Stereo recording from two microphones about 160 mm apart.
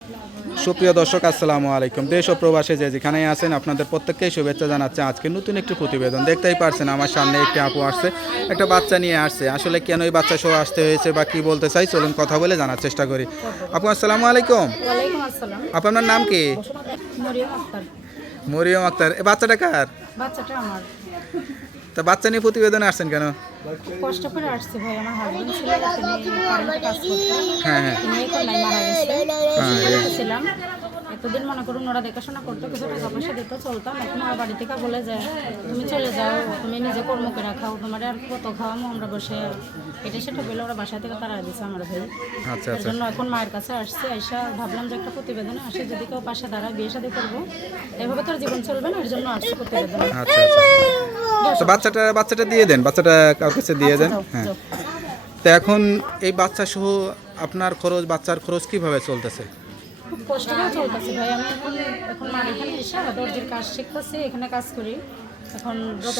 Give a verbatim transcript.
সুপ্রিয় দর্শক আসসালামু আলাইকুম। দেশ ও প্রবাসে যে যেখানেই আছেন আপনাদের প্রত্যেককেই শুভেচ্ছা জানাচ্ছে আজকে নতুন একটি প্রতিবেদন। দেখতেই পারছেন আমার সামনে একটি আপু আসছে, একটা বাচ্চা নিয়ে আসছে। আসলে কেন এই বাচ্চা সহ আসতে হয়েছে বা কি বলতে চাই চলুন কথা বলে জানার চেষ্টা করি। আপু আসসালামু আলাইকুম। ওয়ালাইকুম আসসালাম। আপনার নাম কি? মরিয়ম আক্তার। মরিয়ম আক্তার। এই বাচ্চাটা কার? বাচ্চাটা আমার। তা বাচ্চা নিয়ে প্রতিবেদনে আসছেন কেন? কষ্ট করে আসছে ভাই, আমার হাজবেন্ড ছিল তিনি কারেন্টে কাজ করতে। হ্যাঁ হ্যাঁ তিনি এখন নাই, মারা গেছে। ছিলাম এতদিন মনে করুন ওরা দেখাশোনা করতো, কিছু টাকা পয়সা দিত, চলতাম। এখন ওরা বাড়ি থেকে বলে যায় তুমি চলে যাও, তুমি নিজে কর্মকে রাখাও, তোমার আর কত খাওয়ামো আমরা বসে, এটা সেটা বলে ওরা বাসা থেকে তারা দিচ্ছে আমার ভাই। আচ্ছা আচ্ছা। জন্য এখন মায়ের কাছে আসছে, আইসা ভাবলাম যে একটা প্রতিবেদনে আসে, যদি কেউ পাশে দাঁড়ায় বিয়ে শাদী করবো, এভাবে তোর জীবন চলবে না, এর জন্য আসছে প্রতিবেদন। আচ্ছা আচ্ছা। তো বাচ্চাটা বাচ্চাটা দিয়ে দেন, বাচ্চাটা কার কাছে দিয়ে দেন। হ্যাঁ। তো এখন এই বাচ্চা সহ আপনার খরচ, বাচ্চার খরচ কিভাবে চলতেছে? খুব কষ্ট করে চলতেছে ভাই। আমি এখন এখন মানে এখানে এসে দর্জির কাজ শিখতেছি, এখানে কাজ করি। এখন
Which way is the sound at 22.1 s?
Centre (ahead or behind).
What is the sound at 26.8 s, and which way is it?
Speech, 30° left (ahead or behind).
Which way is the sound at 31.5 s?
10° left (ahead or behind).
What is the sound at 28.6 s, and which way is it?
Speech, 25° left (ahead or behind).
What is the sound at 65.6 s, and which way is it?
A man's voice, centre (ahead or behind).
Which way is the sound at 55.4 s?
5° right (ahead or behind).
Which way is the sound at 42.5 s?
5° left (ahead or behind).